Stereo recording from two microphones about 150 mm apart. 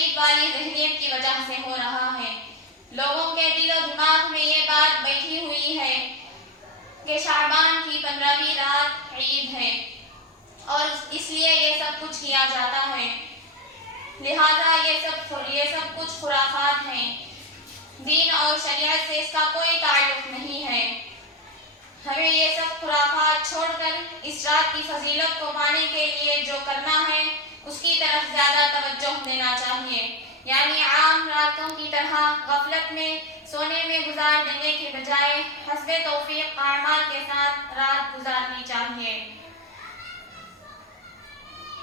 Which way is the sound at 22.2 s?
Centre (ahead or behind).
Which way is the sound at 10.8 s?
Centre (ahead or behind).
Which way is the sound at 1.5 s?
20° left (ahead or behind).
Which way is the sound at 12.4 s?
20° left (ahead or behind).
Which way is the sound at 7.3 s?
Centre (ahead or behind).